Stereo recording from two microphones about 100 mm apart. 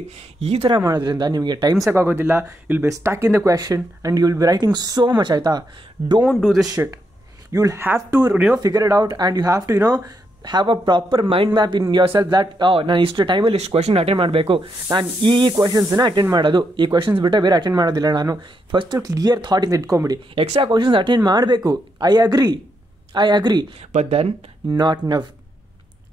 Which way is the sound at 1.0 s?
45° right (ahead or behind).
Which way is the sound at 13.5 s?
90° right.